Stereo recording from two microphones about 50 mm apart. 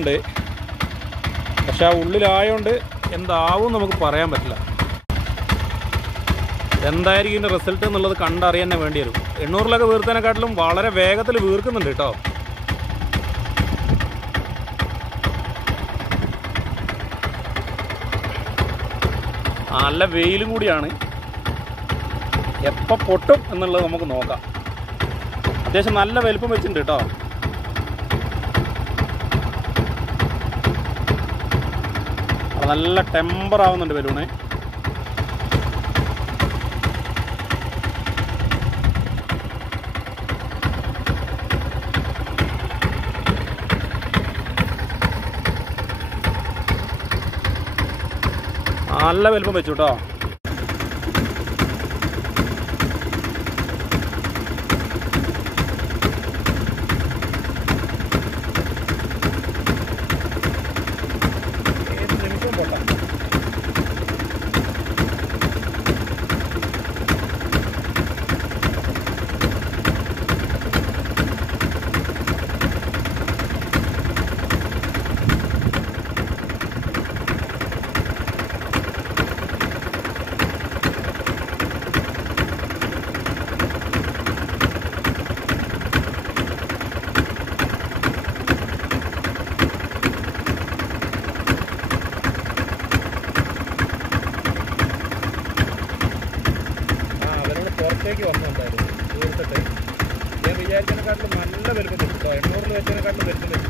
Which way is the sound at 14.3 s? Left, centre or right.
Centre.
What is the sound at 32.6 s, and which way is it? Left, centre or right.
Speech, centre.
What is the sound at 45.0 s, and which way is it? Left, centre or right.
Vehicle, right.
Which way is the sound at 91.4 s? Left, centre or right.
Right.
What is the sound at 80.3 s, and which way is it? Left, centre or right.
Sewing machine, right.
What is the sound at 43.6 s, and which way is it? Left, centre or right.
Vehicle, right.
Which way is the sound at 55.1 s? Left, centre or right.
Right.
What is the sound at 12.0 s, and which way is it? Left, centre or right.
Speech, right.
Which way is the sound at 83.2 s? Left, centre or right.
Right.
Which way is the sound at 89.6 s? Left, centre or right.
Right.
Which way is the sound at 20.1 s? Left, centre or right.
Right.